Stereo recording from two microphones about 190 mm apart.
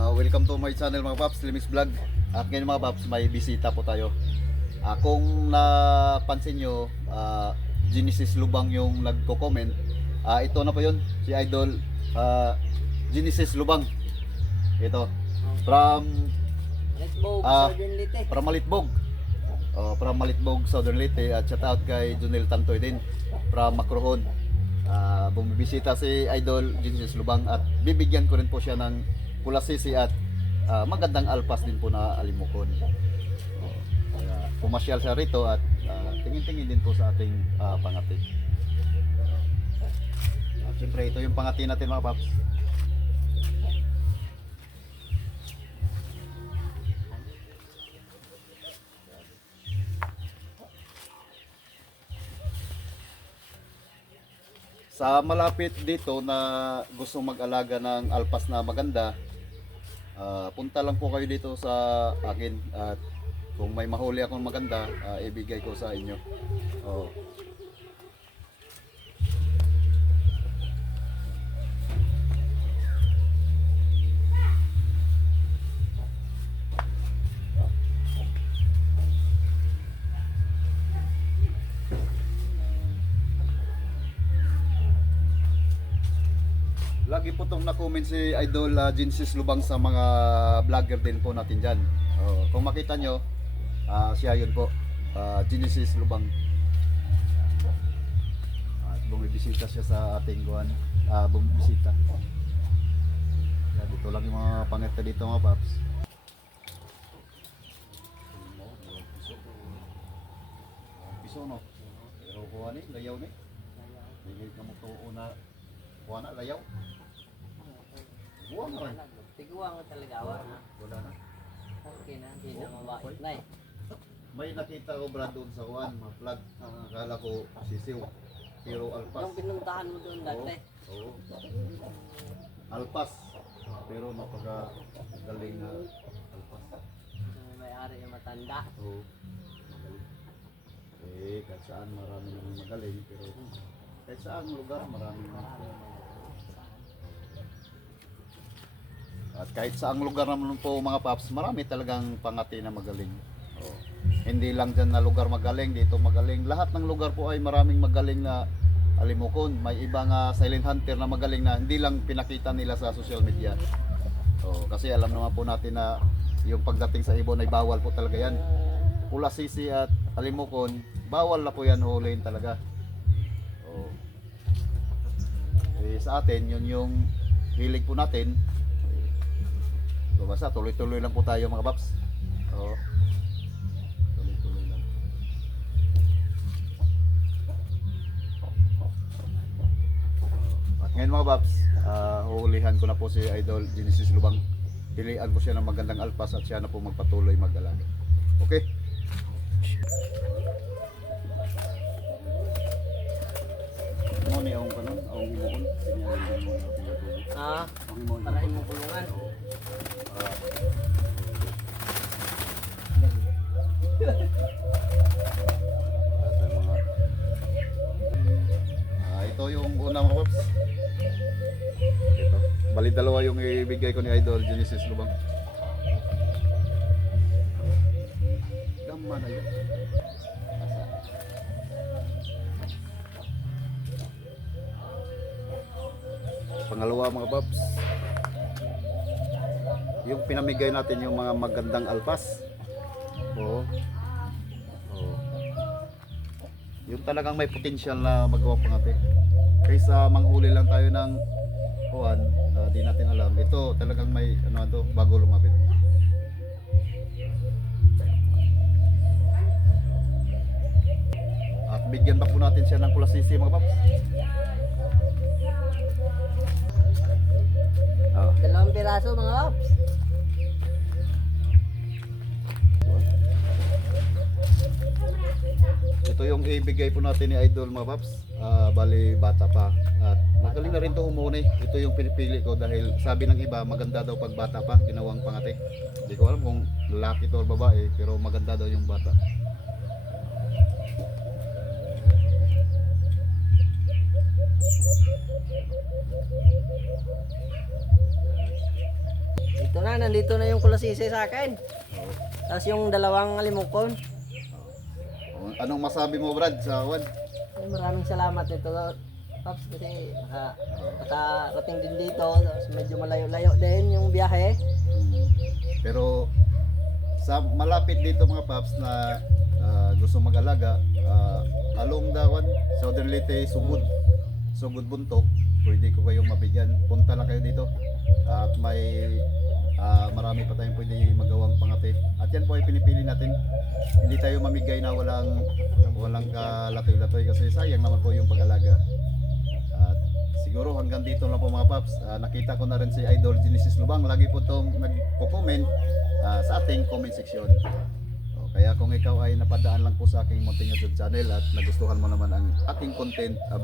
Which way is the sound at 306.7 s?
15° right (ahead or behind).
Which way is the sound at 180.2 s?
10° right (ahead or behind).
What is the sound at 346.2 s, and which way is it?
Speech, 15° right (ahead or behind).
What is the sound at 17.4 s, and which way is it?
Speech, 5° right (ahead or behind).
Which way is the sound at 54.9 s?
Centre (ahead or behind).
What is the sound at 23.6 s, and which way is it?
A man's voice, 10° right (ahead or behind).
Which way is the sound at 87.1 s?
5° left (ahead or behind).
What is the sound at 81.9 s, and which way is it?
Music, 55° right (ahead or behind).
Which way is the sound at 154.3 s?
5° right (ahead or behind).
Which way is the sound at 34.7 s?
5° right (ahead or behind).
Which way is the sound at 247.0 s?
5° left (ahead or behind).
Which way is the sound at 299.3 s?
5° right (ahead or behind).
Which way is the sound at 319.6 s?
15° right (ahead or behind).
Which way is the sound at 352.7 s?
15° right (ahead or behind).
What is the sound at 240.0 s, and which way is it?
Speech, 10° left (ahead or behind).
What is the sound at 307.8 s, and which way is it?
Speech, 20° left (ahead or behind).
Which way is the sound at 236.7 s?
10° left (ahead or behind).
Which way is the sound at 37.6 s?
10° right (ahead or behind).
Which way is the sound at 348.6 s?
15° right (ahead or behind).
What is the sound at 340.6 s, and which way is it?
Speech, 15° right (ahead or behind).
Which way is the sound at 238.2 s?
20° right (ahead or behind).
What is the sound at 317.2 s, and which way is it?
Speech, 15° right (ahead or behind).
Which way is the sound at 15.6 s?
10° right (ahead or behind).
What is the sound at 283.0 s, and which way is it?
Speech, centre (ahead or behind).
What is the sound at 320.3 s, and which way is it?
Speech, 15° right (ahead or behind).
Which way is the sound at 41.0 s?
Centre (ahead or behind).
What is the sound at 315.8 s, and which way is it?
Speech, 15° right (ahead or behind).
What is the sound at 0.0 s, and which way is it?
Speech, centre (ahead or behind).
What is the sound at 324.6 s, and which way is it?
Speech, 15° right (ahead or behind).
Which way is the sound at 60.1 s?
5° right (ahead or behind).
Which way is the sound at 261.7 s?
10° right (ahead or behind).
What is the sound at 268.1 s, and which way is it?
Speech, 10° right (ahead or behind).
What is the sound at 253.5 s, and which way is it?
Speech, 10° right (ahead or behind).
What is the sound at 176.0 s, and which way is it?
Speech, 10° right (ahead or behind).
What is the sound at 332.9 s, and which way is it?
Speech, 15° right (ahead or behind).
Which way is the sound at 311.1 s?
20° left (ahead or behind).